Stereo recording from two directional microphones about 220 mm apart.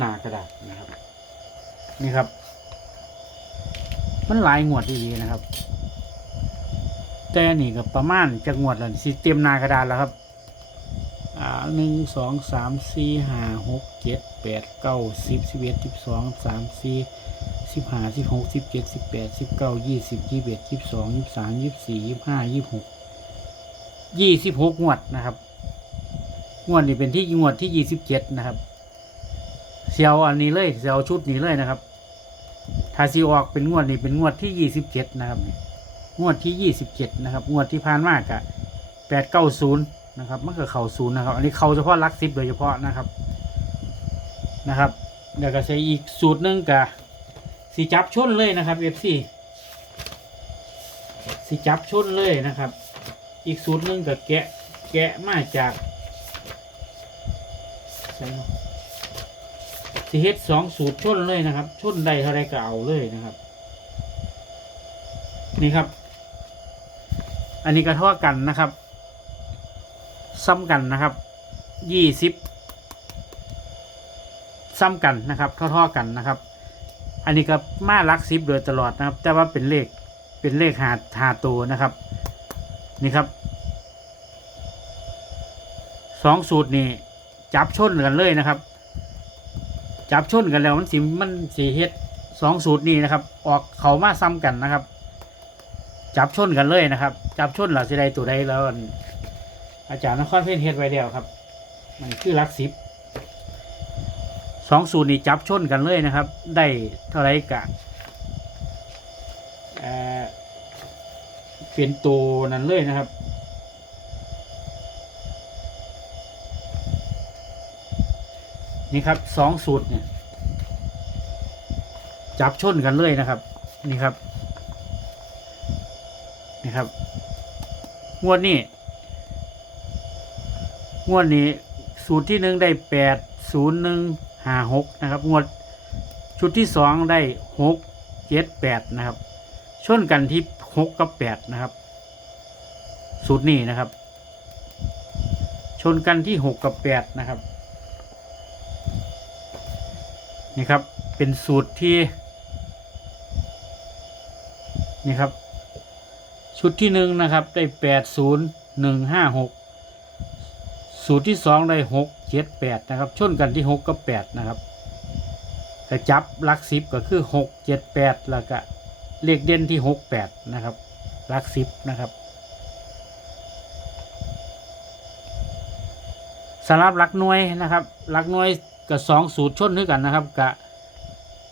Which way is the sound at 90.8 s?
15° right (ahead or behind).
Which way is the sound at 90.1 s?
15° right (ahead or behind).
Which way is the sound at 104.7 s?
10° right (ahead or behind).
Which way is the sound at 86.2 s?
10° right (ahead or behind).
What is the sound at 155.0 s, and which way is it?
Speech, 15° right (ahead or behind).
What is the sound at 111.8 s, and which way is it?
Speech, 25° right (ahead or behind).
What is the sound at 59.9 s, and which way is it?
Speech, 30° right (ahead or behind).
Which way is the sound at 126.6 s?
5° right (ahead or behind).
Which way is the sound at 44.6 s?
10° right (ahead or behind).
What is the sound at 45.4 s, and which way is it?
Speech, 20° right (ahead or behind).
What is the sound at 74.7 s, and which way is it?
Speech, 15° right (ahead or behind).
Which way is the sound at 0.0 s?
25° right (ahead or behind).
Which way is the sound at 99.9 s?
20° right (ahead or behind).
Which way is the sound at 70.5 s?
10° right (ahead or behind).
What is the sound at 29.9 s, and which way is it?
Speech, 15° right (ahead or behind).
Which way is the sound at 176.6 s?
10° right (ahead or behind).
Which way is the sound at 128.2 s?
10° right (ahead or behind).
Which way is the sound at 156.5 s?
25° right (ahead or behind).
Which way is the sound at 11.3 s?
25° right (ahead or behind).